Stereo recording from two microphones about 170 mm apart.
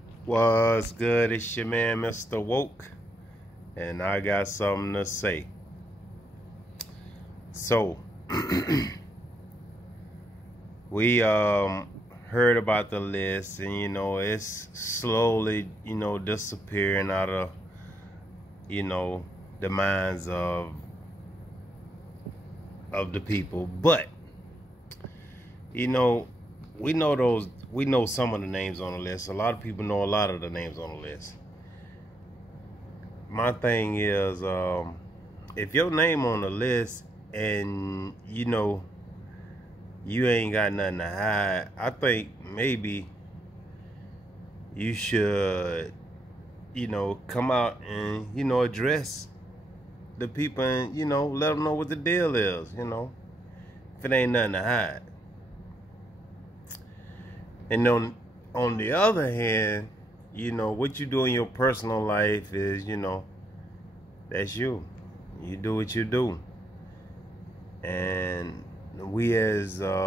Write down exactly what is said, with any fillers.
What's good? It's your man, Mister Woke, and I got something to say. So, we um heard about the list, and you know it's slowly, you know, disappearing out of, you know, the minds of of the people. But you know, we know those. We know some of the names on the list. A lot of people know a lot of the names on the list. My thing is, um, if your name on the list and, you know, you ain't got nothing to hide, I think maybe you should, you know, come out and, you know, address the people and, you know, let them know what the deal is, you know, if it ain't nothing to hide. And on, on the other hand, you know, what you do in your personal life is, you know, that's you. You do what you do. And we as... Uh,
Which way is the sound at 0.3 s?
15° left (ahead or behind).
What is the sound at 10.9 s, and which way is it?
Speech, 10° left (ahead or behind).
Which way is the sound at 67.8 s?
15° left (ahead or behind).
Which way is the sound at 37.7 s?
20° left (ahead or behind).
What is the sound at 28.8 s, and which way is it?
Speech, 15° left (ahead or behind).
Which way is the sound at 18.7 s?
10° left (ahead or behind).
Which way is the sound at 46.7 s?
5° left (ahead or behind).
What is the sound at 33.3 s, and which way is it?
Speech, 10° left (ahead or behind).